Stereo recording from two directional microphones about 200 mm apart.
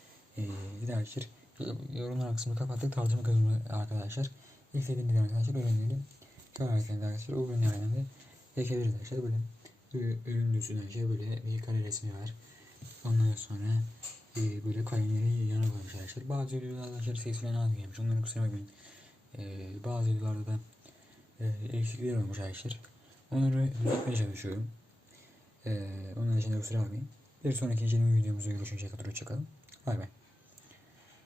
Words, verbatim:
Ee, bir de arkadaşlar yorumlar kısmını kapattık. Tartışma kısmı arkadaşlar. İstediğim video arkadaşlar öğrenelim. Kamerasında arkadaşlar o ürün yerlerinde geçebiliriz arkadaşlar. Böyle ürün düzgün arkadaşlar, böyle bir kare resmi var. Ondan sonra e, böyle kalemleri yana koymuş arkadaşlar. Bazı videolarda arkadaşlar ses falan az gelmiş. Onları kusura bakmayın. E, bazı videolarda da e, eksiklikler olmuş arkadaşlar. Onları düzeltmeye çalışıyorum. E, onun için de kusura bakmayın. Bir sonraki inceleme videomuzda görüşünceye kadar hoşçakalın. Bay bay.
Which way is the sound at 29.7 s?
15° right (ahead or behind).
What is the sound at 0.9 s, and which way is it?
Speech, 10° right (ahead or behind).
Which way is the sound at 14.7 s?
10° right (ahead or behind).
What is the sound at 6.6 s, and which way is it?
Speech, 15° right (ahead or behind).